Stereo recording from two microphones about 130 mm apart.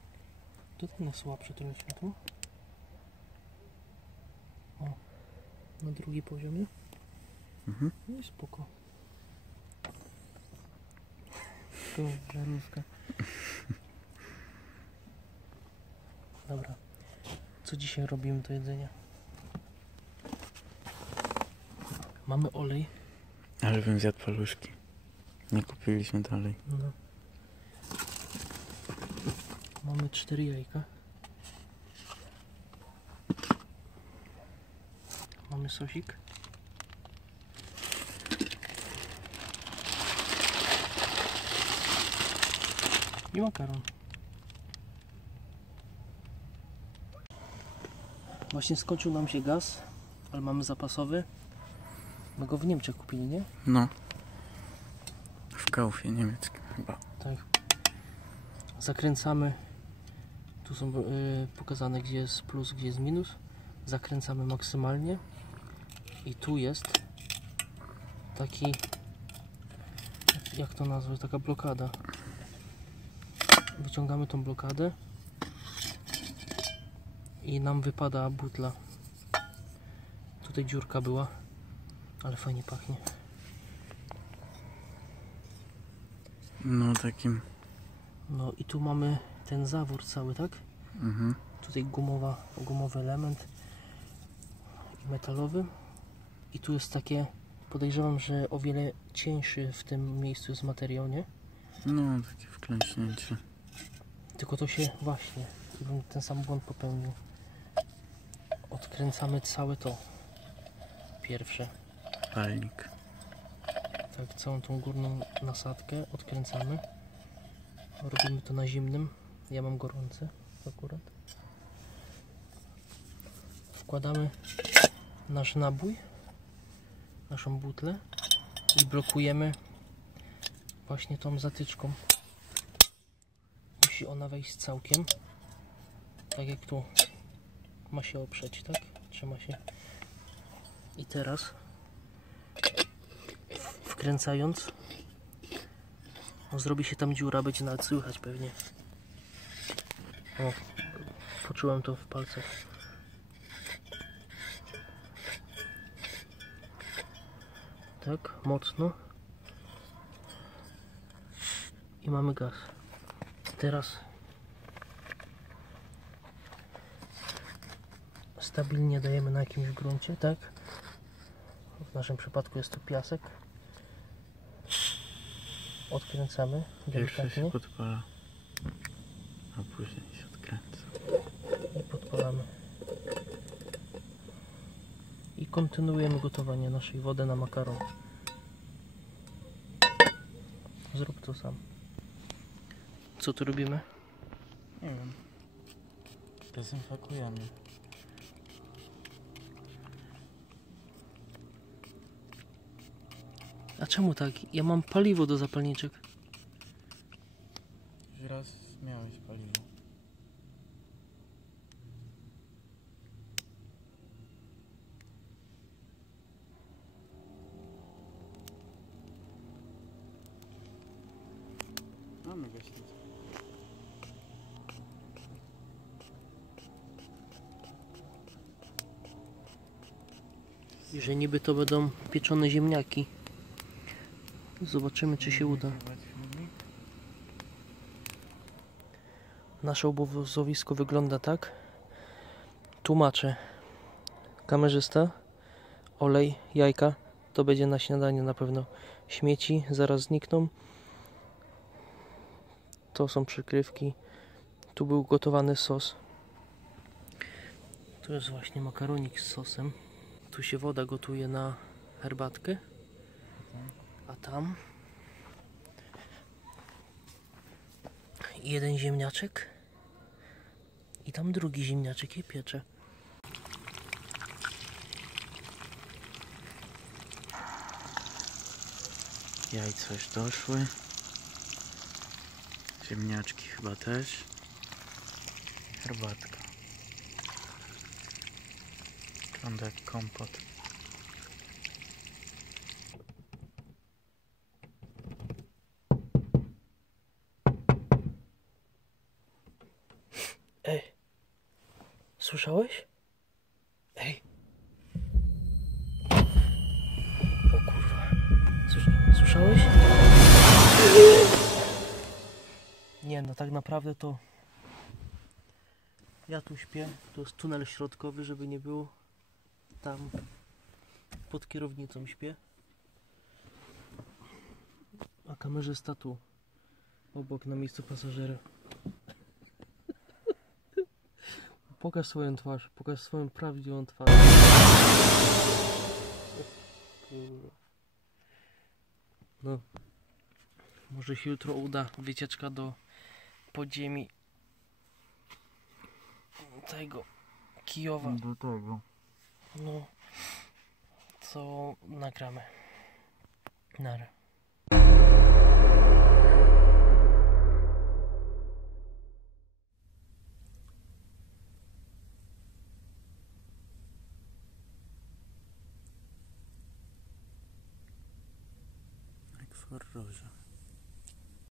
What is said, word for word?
Tutaj na słabsze trochę światło. O, na drugi poziomie. Mhm. No i spoko. Tu żarówka. Dobra. Co dzisiaj robimy do jedzenia? Mamy olej. Ale bym zjadł paluszki. Nie kupiliśmy dalej. No. Mamy cztery jajka. Mamy sosik. I makaron. Właśnie skończył nam się gaz, ale mamy zapasowy. My go w Niemczech kupili, nie? No. W Kaufie niemieckim chyba. Tak. Zakręcamy. Tu są y, pokazane, gdzie jest plus, gdzie jest minus. Zakręcamy maksymalnie. I tu jest taki, jak to nazwać, taka blokada. Wyciągamy tą blokadę i nam wypada butla. Tutaj dziurka była, ale fajnie pachnie. No takim. No i tu mamy ten zawór cały, tak? Mhm. Tutaj gumowa, gumowy element metalowy. I tu jest takie, podejrzewam, że o wiele cieńszy w tym miejscu jest materiał, nie? No, takie wklęśnięcie. Tylko to się właśnie, ten sam błąd popełnił. Odkręcamy całe to. Pierwsze. Palnik. Tak, całą tą górną nasadkę odkręcamy. Robimy to na zimnym. Ja mam gorące akurat. Wkładamy nasz nabój, naszą butlę i blokujemy właśnie tą zatyczką. Musi ona wejść całkiem, tak jak tu ma się oprzeć, tak? Trzyma się. I teraz wkręcając, no, zrobi się tam dziura, będzie nawet słychać pewnie. O, poczułem to w palcach. Tak, mocno. I mamy gaz. Teraz stabilnie dajemy na jakimś gruncie, tak? W naszym przypadku jest to piasek. Odkręcamy delikatnie. Pierwszy się podpala, a później się odkręca. I podpalamy. I kontynuujemy gotowanie naszej wody na makaron. Zrób to sam. Co tu robimy? Nie wiem. Dezynfekujemy. A czemu tak? Ja mam paliwo do zapalniczek. Już raz miałeś paliwo. Mamy gaśnicę. I że niby to będą pieczone ziemniaki. Zobaczymy, czy się uda. Nasze obozowisko wygląda tak. Tłumaczę. Kamerzysta, olej, jajka. To będzie na śniadanie na pewno. Śmieci zaraz znikną. To są przykrywki. Tu był gotowany sos. To jest właśnie makaronik z sosem. Tu się woda gotuje na herbatkę. A tam jeden ziemniaczek i tam drugi ziemniaczek je piecze. Jajca już doszły. Ziemniaczki chyba też. Herbatka. Wygląda jak kompot. Ej, słyszałeś? Ej. O kurwa. Słyszałeś? Nie no, tak naprawdę to ja tu śpię. To jest tunel środkowy, żeby nie było. Tam pod kierownicą śpię. A kamerzysta tu obok na miejscu pasażera. Pokaż swoją twarz, pokaż swoją prawdziwą twarz. No, może się jutro uda wycieczka do podziemi tego Kijowa. Do tego. No, co nagramy. Nara. Jak w horrorze.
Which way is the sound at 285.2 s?
90° left.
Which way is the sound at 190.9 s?
35° left (ahead or behind).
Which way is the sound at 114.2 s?
45° left (ahead or behind).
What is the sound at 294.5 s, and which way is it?
Music, 80° left.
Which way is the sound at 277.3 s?
10° right (ahead or behind).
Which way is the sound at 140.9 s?
30° left (ahead or behind).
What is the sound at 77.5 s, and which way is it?
Speech, 40° left (ahead or behind).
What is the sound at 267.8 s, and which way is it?
Speech, centre (ahead or behind).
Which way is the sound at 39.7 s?
5° right (ahead or behind).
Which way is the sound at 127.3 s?
30° left (ahead or behind).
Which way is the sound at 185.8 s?
40° left (ahead or behind).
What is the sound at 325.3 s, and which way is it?
Speech, 30° left (ahead or behind).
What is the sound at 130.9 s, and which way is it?
Speech, 35° left (ahead or behind).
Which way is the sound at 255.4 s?
5° left (ahead or behind).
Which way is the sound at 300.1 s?
Centre (ahead or behind).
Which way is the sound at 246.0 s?
Centre (ahead or behind).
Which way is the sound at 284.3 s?
35° right (ahead or behind).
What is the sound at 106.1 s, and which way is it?
Speech, 25° left (ahead or behind).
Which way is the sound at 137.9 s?
50° left (ahead or behind).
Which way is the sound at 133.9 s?
40° left (ahead or behind).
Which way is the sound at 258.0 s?
10° right (ahead or behind).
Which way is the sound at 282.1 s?
20° right (ahead or behind).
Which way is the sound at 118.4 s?
40° left (ahead or behind).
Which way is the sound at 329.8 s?
45° left (ahead or behind).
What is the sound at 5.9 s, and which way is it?
Speech, 80° right.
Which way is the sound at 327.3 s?
65° left (ahead or behind).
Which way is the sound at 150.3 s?
20° right (ahead or behind).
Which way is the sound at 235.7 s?
90° left.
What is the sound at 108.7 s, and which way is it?
Speech, 35° left (ahead or behind).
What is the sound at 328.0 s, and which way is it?
Speech, 50° left (ahead or behind).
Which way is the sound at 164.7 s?
Centre (ahead or behind).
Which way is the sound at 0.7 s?
55° right (ahead or behind).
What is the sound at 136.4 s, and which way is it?
Speech, 45° left (ahead or behind).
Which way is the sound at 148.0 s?
5° right (ahead or behind).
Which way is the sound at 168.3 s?
20° left (ahead or behind).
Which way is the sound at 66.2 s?
35° left (ahead or behind).